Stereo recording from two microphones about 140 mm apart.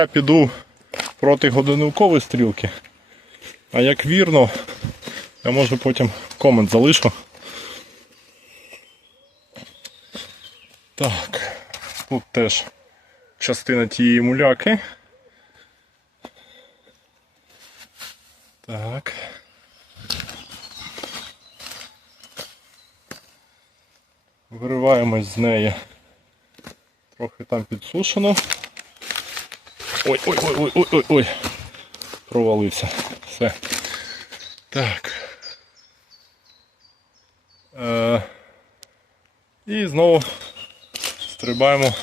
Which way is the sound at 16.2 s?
40° right (ahead or behind).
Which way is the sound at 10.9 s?
35° right (ahead or behind).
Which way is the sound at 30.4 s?
40° right (ahead or behind).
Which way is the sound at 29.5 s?
Centre (ahead or behind).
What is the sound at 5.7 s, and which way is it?
Speech, 50° right (ahead or behind).